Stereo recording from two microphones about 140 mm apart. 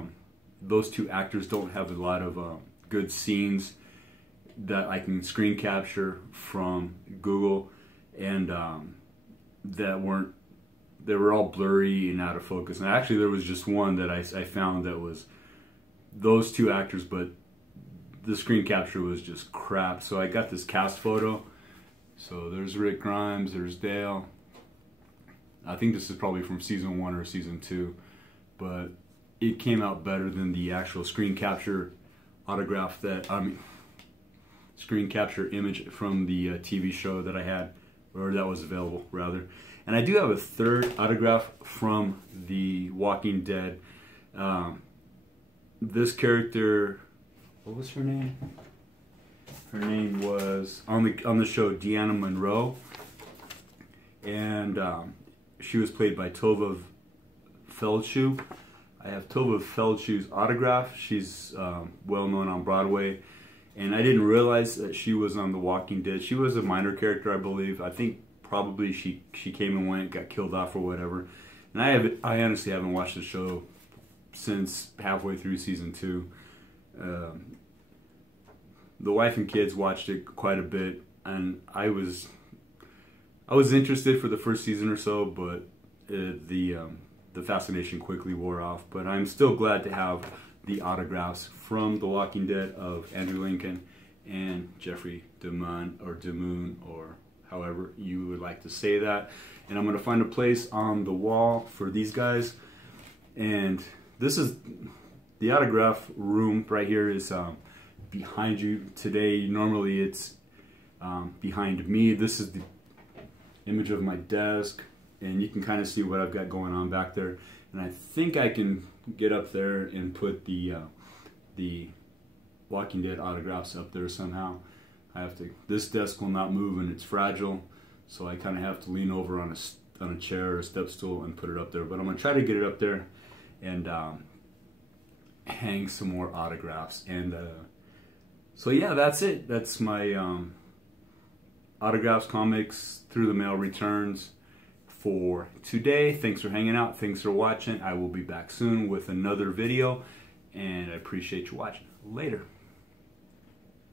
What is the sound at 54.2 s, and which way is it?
Speech, 20° right (ahead or behind).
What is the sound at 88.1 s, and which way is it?
Speech, 15° right (ahead or behind).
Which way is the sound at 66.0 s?
15° right (ahead or behind).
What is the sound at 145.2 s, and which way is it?
Speech, 15° right (ahead or behind).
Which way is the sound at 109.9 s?
15° right (ahead or behind).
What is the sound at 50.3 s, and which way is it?
Speech, 15° right (ahead or behind).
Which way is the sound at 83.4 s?
15° right (ahead or behind).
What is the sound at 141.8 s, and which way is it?
Speech, 15° right (ahead or behind).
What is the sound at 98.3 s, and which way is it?
Speech, 10° right (ahead or behind).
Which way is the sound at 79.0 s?
15° right (ahead or behind).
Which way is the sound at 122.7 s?
35° right (ahead or behind).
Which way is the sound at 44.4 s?
15° right (ahead or behind).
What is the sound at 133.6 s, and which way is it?
Speech, 15° right (ahead or behind).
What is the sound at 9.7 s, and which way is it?
Speech, 15° right (ahead or behind).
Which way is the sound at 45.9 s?
15° right (ahead or behind).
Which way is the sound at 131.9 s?
35° right (ahead or behind).